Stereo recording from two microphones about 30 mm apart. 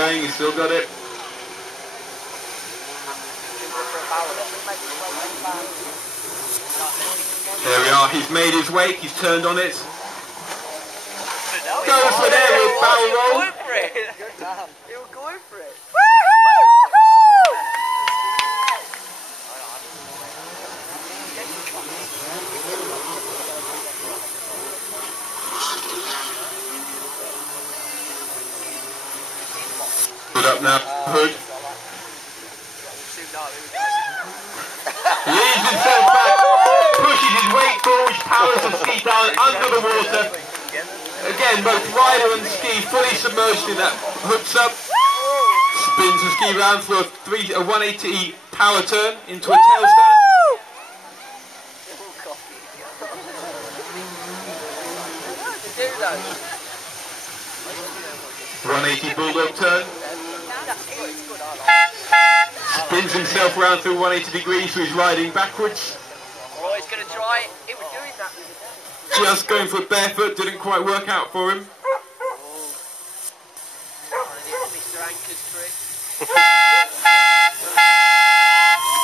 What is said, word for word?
You still got it? There we are, he's made his wake, he's turned on it. Go for there with barrel roll. You were going for it. You were going for it. Put up now, Hood. Leaves himself back, pushes his weight forward, powers the ski down under the water. Again, both rider and ski fully submerged in that. Hooks up, spins the ski round for a, three, a one eighty power turn into a tail stand. one eighty bulldog turn. Spins himself round through one eighty degrees, so he's riding backwards. Oh, he's going to try. He was doing that. Just going for a barefoot, didn't quite work out for him. Mister Anchor's trick.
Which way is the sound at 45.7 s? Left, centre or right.
Centre.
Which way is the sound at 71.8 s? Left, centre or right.
Left.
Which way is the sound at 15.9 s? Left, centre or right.
Left.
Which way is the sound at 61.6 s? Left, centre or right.
Centre.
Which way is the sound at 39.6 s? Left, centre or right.
Centre.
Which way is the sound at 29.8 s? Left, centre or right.
Centre.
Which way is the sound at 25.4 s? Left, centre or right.
Centre.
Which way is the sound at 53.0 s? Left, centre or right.
Left.